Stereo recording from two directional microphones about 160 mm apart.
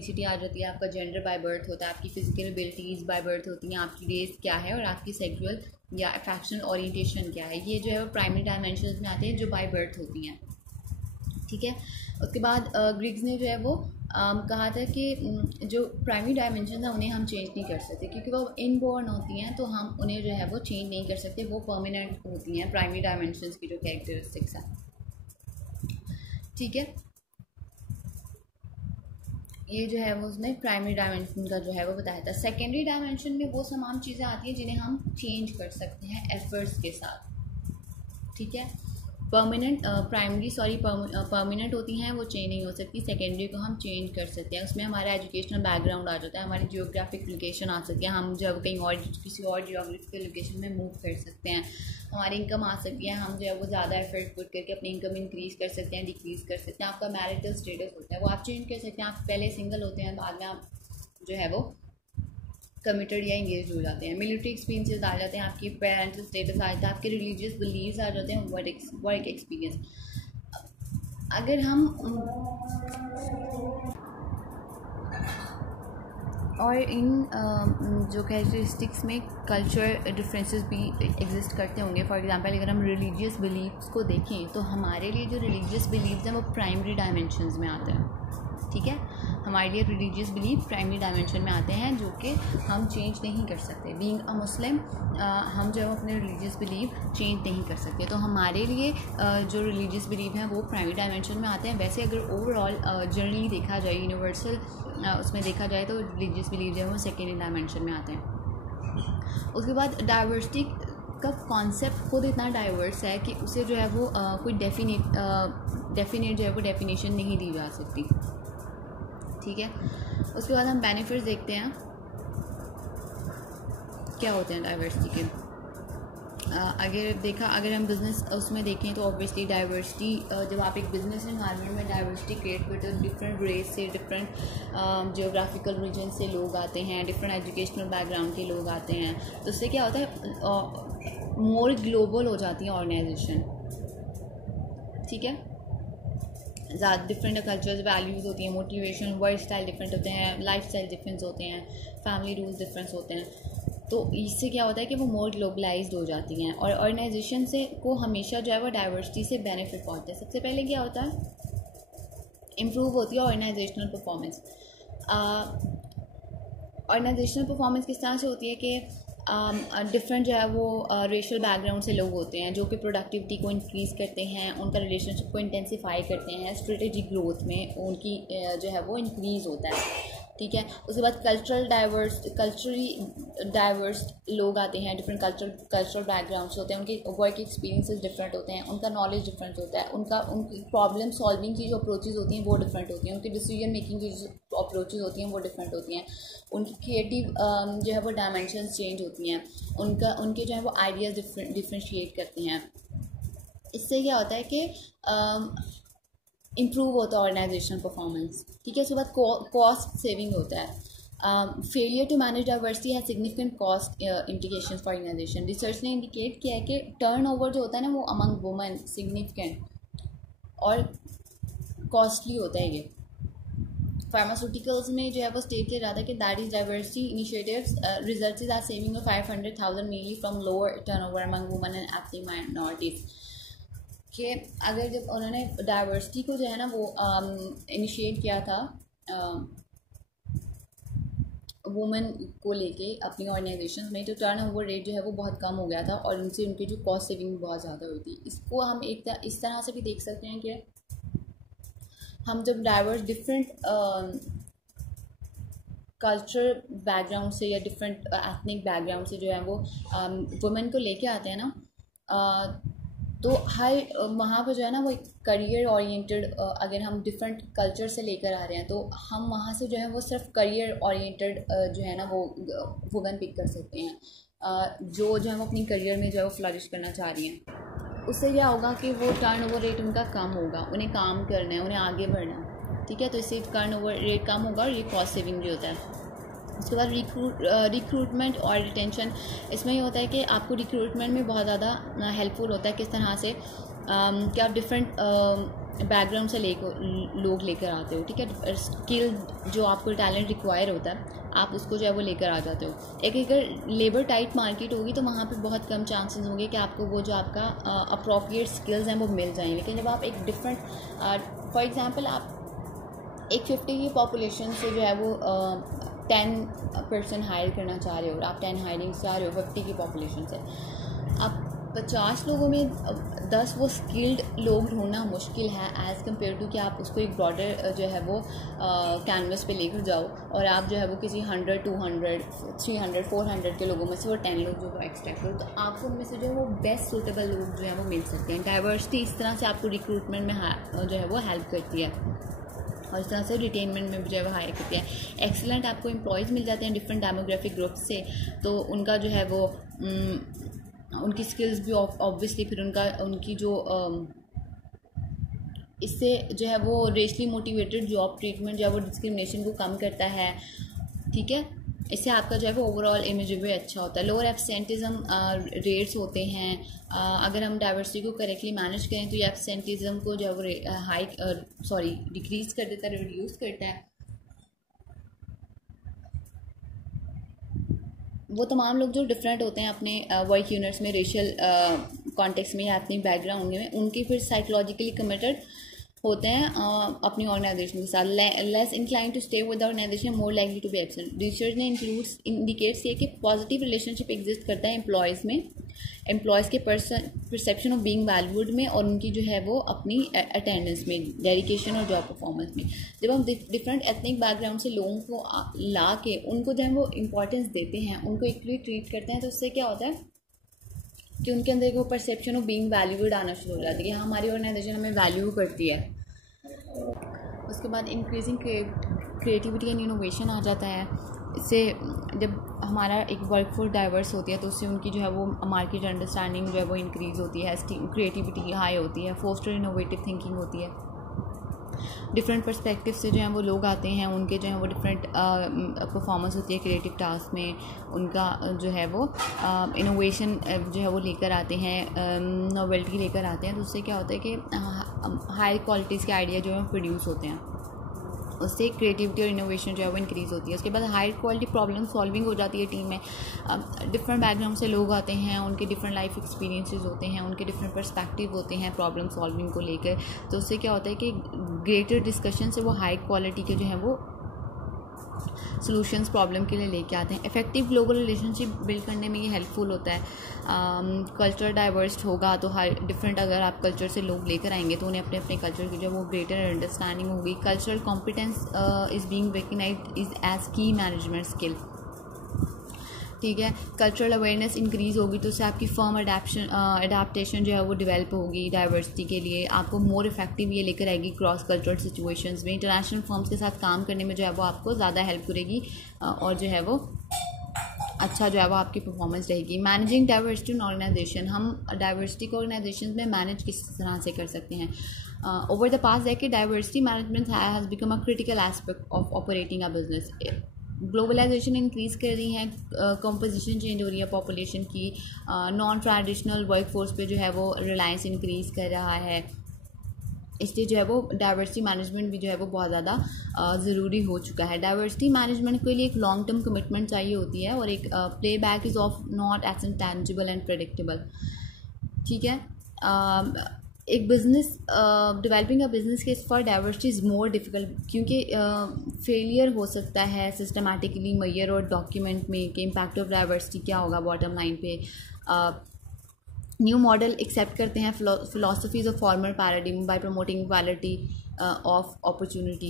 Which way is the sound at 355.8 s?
45° left (ahead or behind).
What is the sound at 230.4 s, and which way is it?
A woman's voice, 40° left (ahead or behind).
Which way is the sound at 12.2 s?
45° left (ahead or behind).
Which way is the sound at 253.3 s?
30° left (ahead or behind).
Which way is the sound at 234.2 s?
55° left (ahead or behind).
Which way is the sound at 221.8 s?
45° left (ahead or behind).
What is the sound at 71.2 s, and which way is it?
A woman's voice, 50° left (ahead or behind).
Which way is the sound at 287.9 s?
45° left (ahead or behind).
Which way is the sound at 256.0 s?
40° left (ahead or behind).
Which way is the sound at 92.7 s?
60° left (ahead or behind).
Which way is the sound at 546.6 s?
50° left (ahead or behind).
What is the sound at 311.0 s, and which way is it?
A woman's voice, 35° left (ahead or behind).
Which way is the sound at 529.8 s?
50° left (ahead or behind).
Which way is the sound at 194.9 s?
30° left (ahead or behind).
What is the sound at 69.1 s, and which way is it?
Speech, 45° left (ahead or behind).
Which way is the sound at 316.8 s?
30° left (ahead or behind).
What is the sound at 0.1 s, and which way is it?
A woman's voice, 60° left (ahead or behind).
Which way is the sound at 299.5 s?
45° left (ahead or behind).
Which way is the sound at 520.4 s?
45° left (ahead or behind).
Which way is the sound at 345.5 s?
40° left (ahead or behind).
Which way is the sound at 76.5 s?
55° left (ahead or behind).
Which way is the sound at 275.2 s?
25° left (ahead or behind).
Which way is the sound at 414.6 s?
30° left (ahead or behind).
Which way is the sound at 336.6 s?
50° left (ahead or behind).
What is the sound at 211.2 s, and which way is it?
A woman's voice, 45° left (ahead or behind).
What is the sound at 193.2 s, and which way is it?
Speech, 30° left (ahead or behind).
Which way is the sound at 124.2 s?
50° left (ahead or behind).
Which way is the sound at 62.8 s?
45° left (ahead or behind).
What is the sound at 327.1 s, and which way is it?
A woman's voice, 35° left (ahead or behind).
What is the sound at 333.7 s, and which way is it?
A woman's voice, 40° left (ahead or behind).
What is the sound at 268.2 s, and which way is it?
A woman's voice, 40° left (ahead or behind).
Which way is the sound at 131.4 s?
65° left (ahead or behind).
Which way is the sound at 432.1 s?
45° left (ahead or behind).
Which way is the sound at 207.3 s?
45° left (ahead or behind).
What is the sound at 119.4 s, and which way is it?
Speech, 50° left (ahead or behind).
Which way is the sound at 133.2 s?
45° left (ahead or behind).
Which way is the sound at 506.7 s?
55° left (ahead or behind).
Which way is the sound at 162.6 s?
40° left (ahead or behind).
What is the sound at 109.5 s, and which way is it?
Speech, 40° left (ahead or behind).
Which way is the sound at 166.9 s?
40° left (ahead or behind).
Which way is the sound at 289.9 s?
45° left (ahead or behind).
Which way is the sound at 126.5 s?
55° left (ahead or behind).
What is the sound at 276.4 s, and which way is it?
Speech, 35° left (ahead or behind).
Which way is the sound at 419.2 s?
45° left (ahead or behind).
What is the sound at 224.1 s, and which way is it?
A woman's voice, 45° left (ahead or behind).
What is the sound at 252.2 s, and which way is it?
Speech, 40° left (ahead or behind).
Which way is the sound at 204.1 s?
45° left (ahead or behind).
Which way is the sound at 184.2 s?
45° left (ahead or behind).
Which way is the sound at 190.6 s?
35° left (ahead or behind).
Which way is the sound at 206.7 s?
40° left (ahead or behind).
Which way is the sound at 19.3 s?
50° left (ahead or behind).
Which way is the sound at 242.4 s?
40° left (ahead or behind).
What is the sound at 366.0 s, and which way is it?
A woman's voice, 55° left (ahead or behind).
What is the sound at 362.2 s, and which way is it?
A woman's voice, 45° left (ahead or behind).